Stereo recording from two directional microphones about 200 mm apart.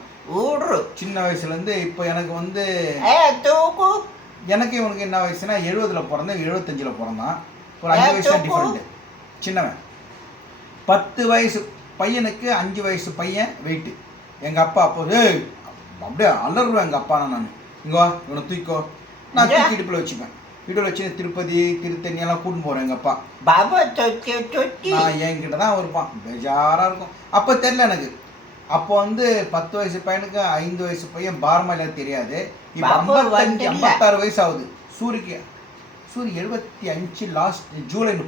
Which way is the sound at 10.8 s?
15° left (ahead or behind).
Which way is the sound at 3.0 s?
Centre (ahead or behind).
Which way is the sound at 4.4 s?
15° left (ahead or behind).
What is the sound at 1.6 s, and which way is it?
Speech, 15° left (ahead or behind).